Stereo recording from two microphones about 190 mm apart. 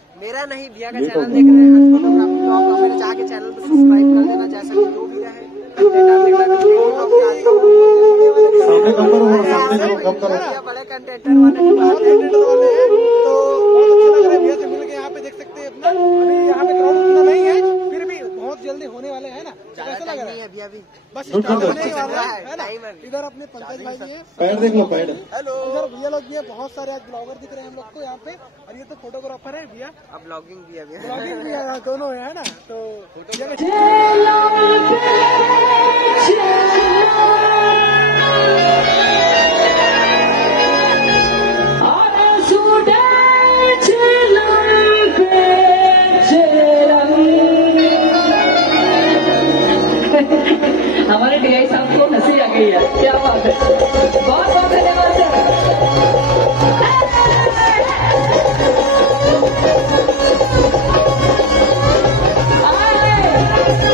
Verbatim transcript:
मेरा नहीं भैया का चैनल देख रहे हैं फोटोग्राफी ब्लॉग, मेरे जाके चैनल पर सब्सक्राइब कर देना। जैसा कि जो भी रहे बड़े कंटेंटर वाले तो बहुत अच्छा लग रहा है भैया से मिल के। यहाँ पे देख सकते हैं अपना, अभी यहाँ पे क्राउड उतना नहीं है, फिर भी बहुत जल्दी होने वाले है ना। कैसा लग रहा है अभी अभी बस स्टार्ट होने ही वाला है ना। इधर अपने पंकज भाई जी हैं, पैर देख लो पैर। हेलो, इधर भैया लोग भी है, बहुत सारे आज ब्लॉगर दिख रहे हैं हम लोग को यहाँ पे। और ये तो फोटोग्राफर है भैया, अब ब्लॉगिंग भी है, ब्लॉगिंग भी है, दोनों है ना। तो हमारे डीआई साहब को हंसी आ गई है, क्या बात है, बहुत बहुत धन्यवाद सर।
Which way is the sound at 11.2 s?
10° right (ahead or behind).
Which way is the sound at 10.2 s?
5° left (ahead or behind).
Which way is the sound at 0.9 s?
10° right (ahead or behind).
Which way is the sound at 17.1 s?
Centre (ahead or behind).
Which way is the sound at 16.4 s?
10° left (ahead or behind).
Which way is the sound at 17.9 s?
5° left (ahead or behind).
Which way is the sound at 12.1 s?
Centre (ahead or behind).